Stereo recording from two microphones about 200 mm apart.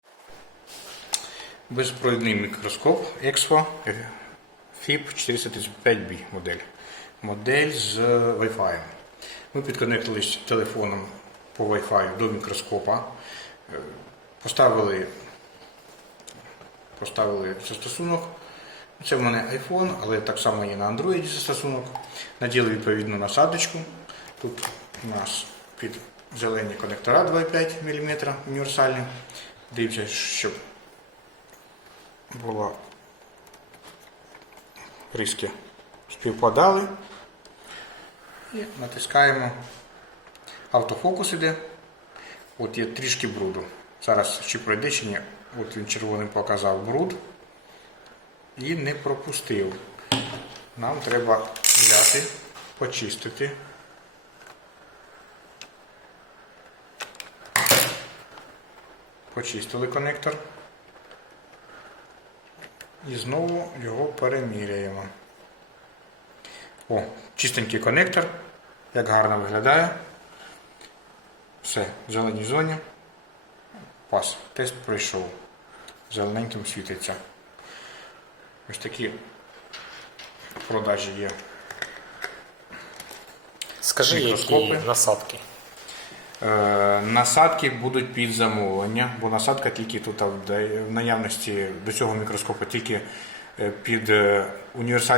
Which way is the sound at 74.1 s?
55° left (ahead or behind).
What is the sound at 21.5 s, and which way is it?
Speech, 50° left (ahead or behind).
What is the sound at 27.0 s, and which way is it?
Speech, 50° left (ahead or behind).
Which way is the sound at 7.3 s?
50° left (ahead or behind).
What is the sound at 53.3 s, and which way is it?
Speech, 50° left (ahead or behind).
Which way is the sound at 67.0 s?
50° left (ahead or behind).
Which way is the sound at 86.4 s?
45° left (ahead or behind).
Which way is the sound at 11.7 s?
50° left (ahead or behind).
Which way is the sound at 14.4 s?
50° left (ahead or behind).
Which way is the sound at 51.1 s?
45° left (ahead or behind).